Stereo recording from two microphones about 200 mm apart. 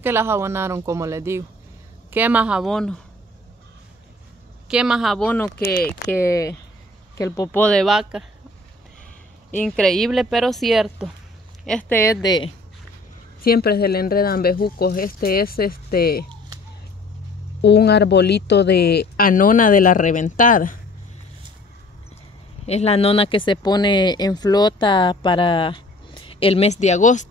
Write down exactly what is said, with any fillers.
que las abonaron, como les digo. ¿Qué más abono? ¿Qué más abono que, que, que el popó de vaca? Increíble, pero cierto. Este es de... Siempre se le enredan bejucos. Este es este... un arbolito de anona de la reventada. Es la anona que se pone en flota para el mes de agosto.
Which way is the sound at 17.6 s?
55° left (ahead or behind).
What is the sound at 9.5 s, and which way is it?
Speech, 5° left (ahead or behind).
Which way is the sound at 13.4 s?
45° left (ahead or behind).